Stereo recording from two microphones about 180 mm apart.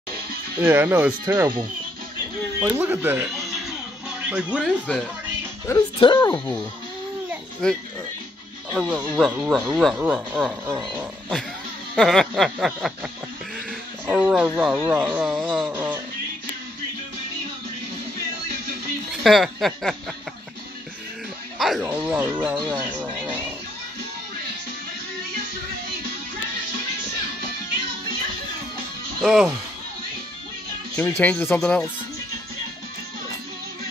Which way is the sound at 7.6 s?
5° left (ahead or behind).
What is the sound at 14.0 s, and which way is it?
Speech, 5° right (ahead or behind).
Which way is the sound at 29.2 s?
5° right (ahead or behind).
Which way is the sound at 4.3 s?
5° right (ahead or behind).